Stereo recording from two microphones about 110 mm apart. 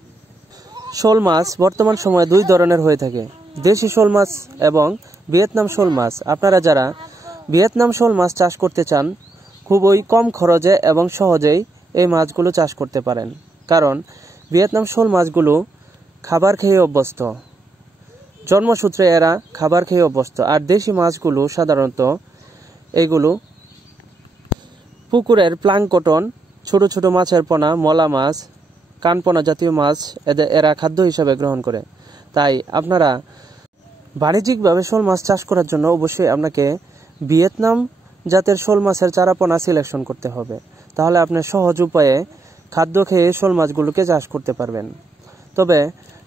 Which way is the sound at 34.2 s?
35° right (ahead or behind).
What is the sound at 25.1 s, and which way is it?
Speech, 45° right (ahead or behind).